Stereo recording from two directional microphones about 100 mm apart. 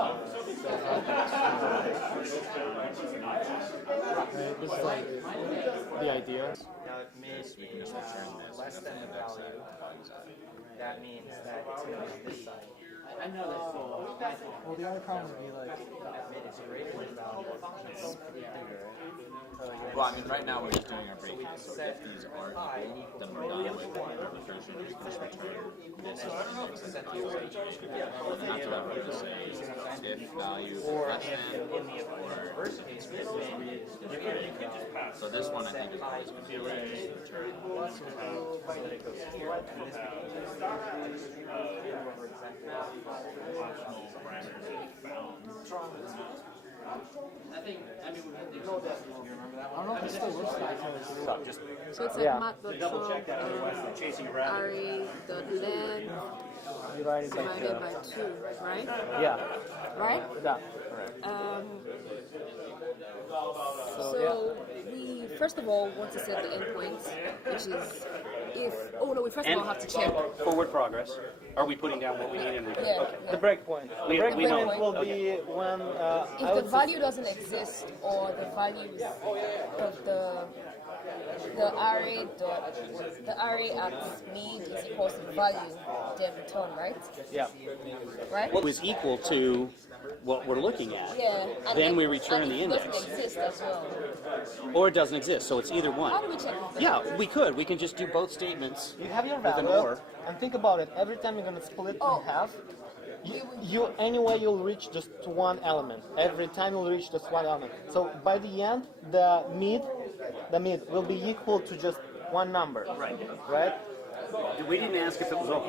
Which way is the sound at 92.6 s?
60° left (ahead or behind).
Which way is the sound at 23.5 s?
40° left (ahead or behind).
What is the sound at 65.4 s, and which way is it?
A man's voice, 45° left (ahead or behind).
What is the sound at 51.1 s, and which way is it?
A man's voice, 35° left (ahead or behind).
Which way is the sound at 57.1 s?
25° left (ahead or behind).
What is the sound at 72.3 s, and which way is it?
Speech, 45° left (ahead or behind).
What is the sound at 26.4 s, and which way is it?
A man's voice, 35° left (ahead or behind).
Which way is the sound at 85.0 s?
45° left (ahead or behind).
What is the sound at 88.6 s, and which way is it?
A man's voice, 50° left (ahead or behind).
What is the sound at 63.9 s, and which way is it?
A man's voice, 50° left (ahead or behind).